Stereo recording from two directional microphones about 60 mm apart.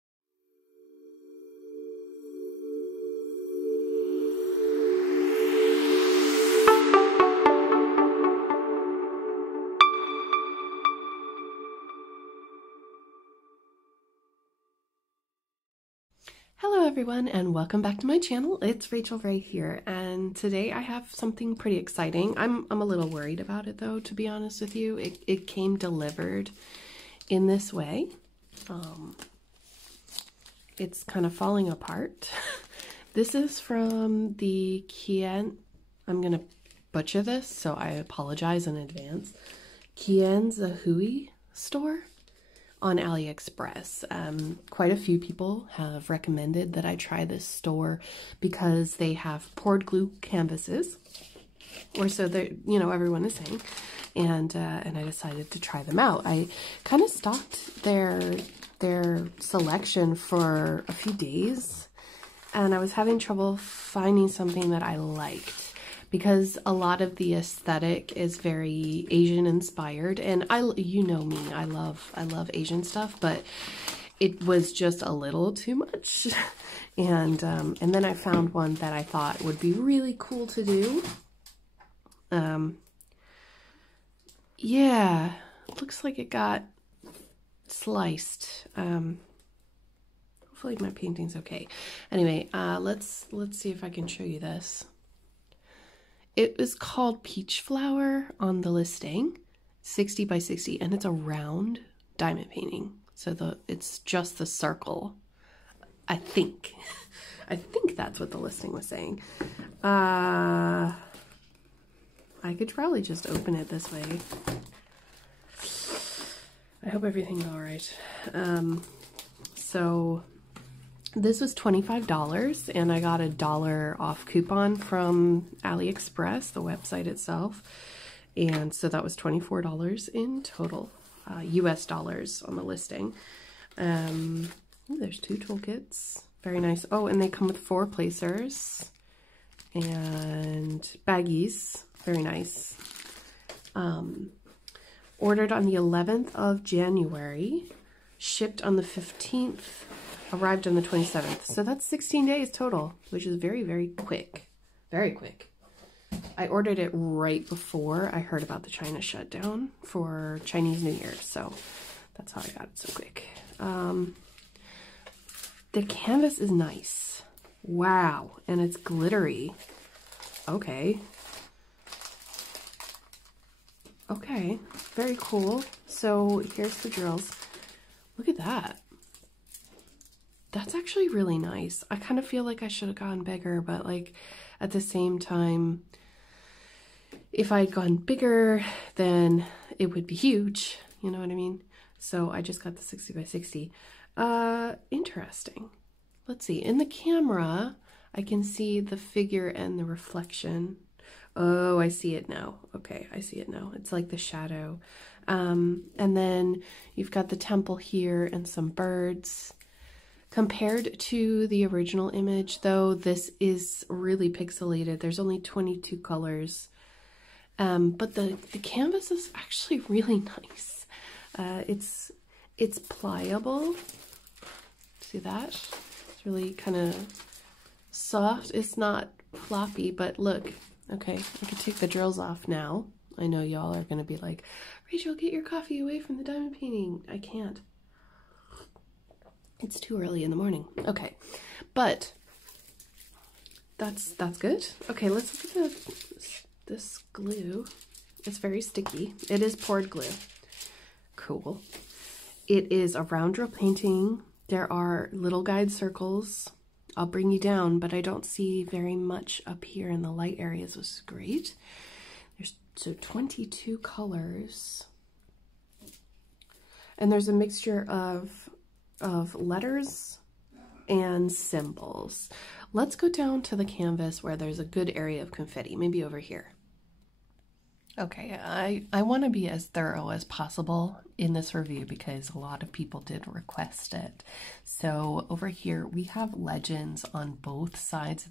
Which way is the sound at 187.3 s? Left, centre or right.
Centre.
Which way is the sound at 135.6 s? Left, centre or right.
Left.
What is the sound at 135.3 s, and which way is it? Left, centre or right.
Speech, left.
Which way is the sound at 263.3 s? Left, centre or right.
Left.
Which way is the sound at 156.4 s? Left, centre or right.
Right.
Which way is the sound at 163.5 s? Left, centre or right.
Left.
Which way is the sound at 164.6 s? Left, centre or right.
Left.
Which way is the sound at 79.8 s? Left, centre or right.
Right.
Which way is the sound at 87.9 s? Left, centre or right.
Centre.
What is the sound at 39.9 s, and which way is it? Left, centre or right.
A woman's voice, right.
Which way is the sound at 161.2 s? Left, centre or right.
Left.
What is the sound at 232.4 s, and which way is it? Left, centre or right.
Speech, left.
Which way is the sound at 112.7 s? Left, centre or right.
Left.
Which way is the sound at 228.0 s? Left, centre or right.
Centre.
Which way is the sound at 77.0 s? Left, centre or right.
Left.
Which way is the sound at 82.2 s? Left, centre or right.
Centre.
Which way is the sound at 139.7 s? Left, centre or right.
Centre.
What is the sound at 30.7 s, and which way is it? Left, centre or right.
Speech, centre.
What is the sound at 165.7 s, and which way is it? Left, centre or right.
Speech, left.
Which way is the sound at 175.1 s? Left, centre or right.
Left.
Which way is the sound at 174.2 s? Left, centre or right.
Centre.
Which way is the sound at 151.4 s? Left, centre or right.
Left.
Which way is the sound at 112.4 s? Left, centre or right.
Left.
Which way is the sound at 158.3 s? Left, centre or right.
Left.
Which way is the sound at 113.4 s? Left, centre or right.
Left.